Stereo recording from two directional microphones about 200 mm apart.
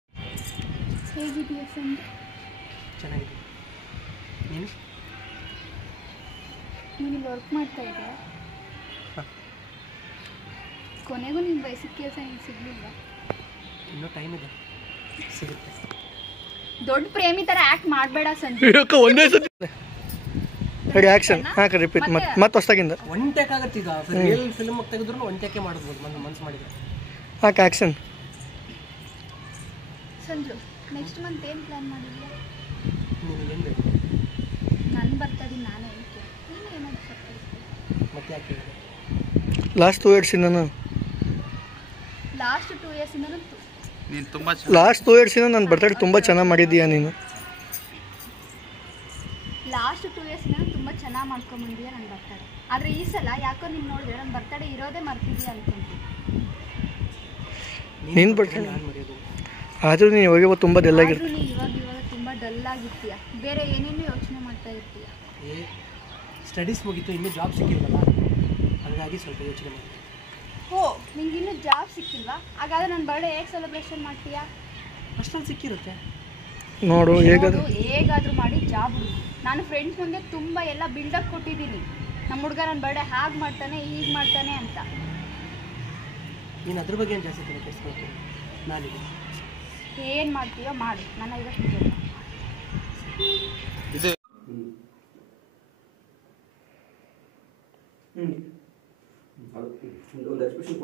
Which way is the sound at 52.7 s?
5° left (ahead or behind).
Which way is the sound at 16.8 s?
5° left (ahead or behind).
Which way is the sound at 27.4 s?
15° left (ahead or behind).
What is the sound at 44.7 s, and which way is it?
Speech, 15° left (ahead or behind).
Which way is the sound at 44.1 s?
5° right (ahead or behind).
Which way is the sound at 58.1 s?
15° left (ahead or behind).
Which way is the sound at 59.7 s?
10° left (ahead or behind).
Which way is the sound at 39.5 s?
10° left (ahead or behind).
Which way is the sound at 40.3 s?
10° left (ahead or behind).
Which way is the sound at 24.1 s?
15° left (ahead or behind).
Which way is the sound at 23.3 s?
30° left (ahead or behind).